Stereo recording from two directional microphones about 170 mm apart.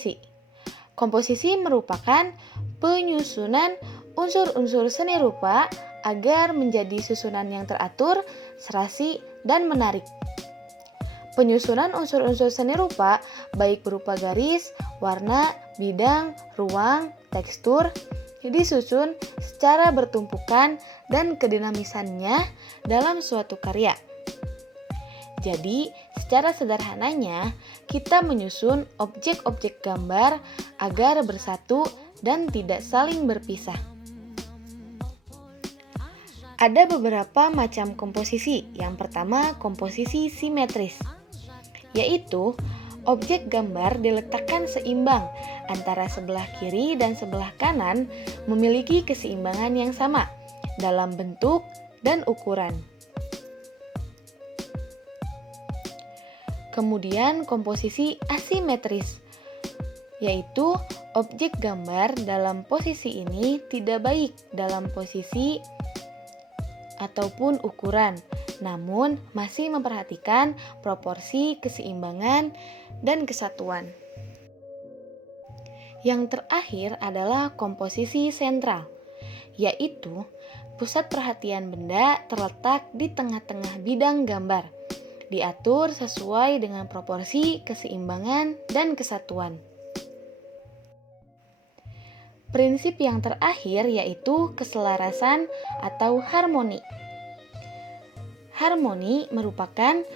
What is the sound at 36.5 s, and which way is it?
A woman's voice, 40° right (ahead or behind).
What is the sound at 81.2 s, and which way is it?
A child's voice, 30° right (ahead or behind).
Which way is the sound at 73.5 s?
20° right (ahead or behind).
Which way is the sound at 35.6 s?
Centre (ahead or behind).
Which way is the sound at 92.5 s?
25° right (ahead or behind).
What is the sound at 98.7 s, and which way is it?
A child's voice, 30° right (ahead or behind).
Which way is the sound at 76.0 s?
35° right (ahead or behind).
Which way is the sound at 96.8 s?
Centre (ahead or behind).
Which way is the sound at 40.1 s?
35° right (ahead or behind).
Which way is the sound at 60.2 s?
30° right (ahead or behind).